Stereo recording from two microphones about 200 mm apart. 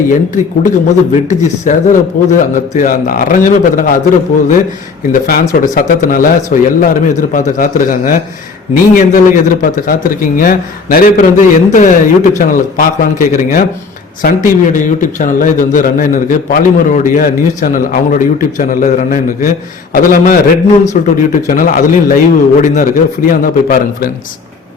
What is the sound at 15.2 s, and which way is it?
A man's voice, 40° left (ahead or behind).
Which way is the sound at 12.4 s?
45° left (ahead or behind).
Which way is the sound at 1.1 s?
35° left (ahead or behind).